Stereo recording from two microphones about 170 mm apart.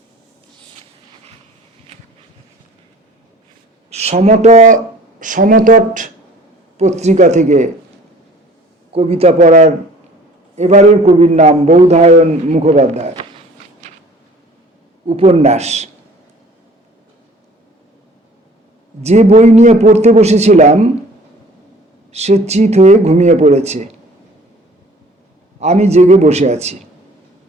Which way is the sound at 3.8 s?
40° right (ahead or behind).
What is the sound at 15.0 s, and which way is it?
A man's voice, 35° right (ahead or behind).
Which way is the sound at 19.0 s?
40° right (ahead or behind).